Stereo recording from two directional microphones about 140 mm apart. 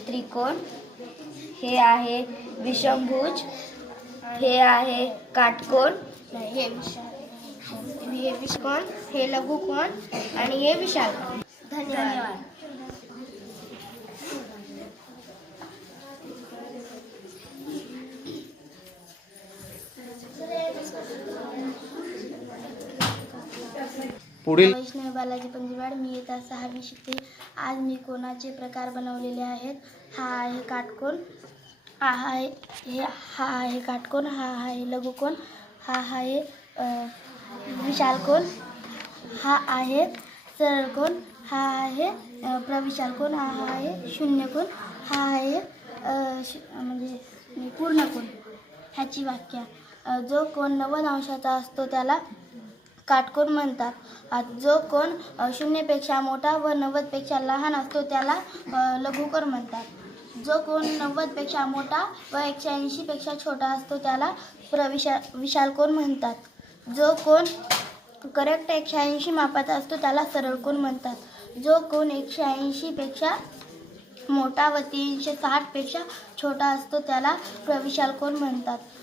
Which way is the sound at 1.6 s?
10° left (ahead or behind).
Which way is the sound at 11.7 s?
20° left (ahead or behind).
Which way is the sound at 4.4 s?
15° left (ahead or behind).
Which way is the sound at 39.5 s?
15° left (ahead or behind).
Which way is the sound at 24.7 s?
5° left (ahead or behind).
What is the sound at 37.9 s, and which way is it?
A child's voice, 10° left (ahead or behind).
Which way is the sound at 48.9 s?
Centre (ahead or behind).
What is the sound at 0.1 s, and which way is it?
A child's voice, 5° left (ahead or behind).